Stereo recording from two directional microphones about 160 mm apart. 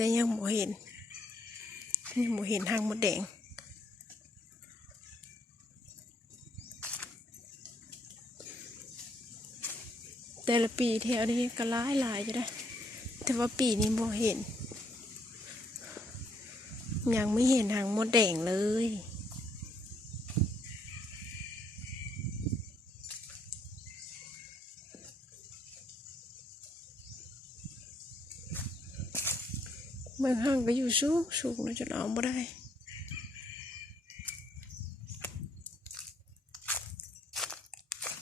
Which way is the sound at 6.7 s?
10° left (ahead or behind).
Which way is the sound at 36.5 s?
10° left (ahead or behind).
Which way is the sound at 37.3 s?
Centre (ahead or behind).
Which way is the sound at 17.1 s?
15° right (ahead or behind).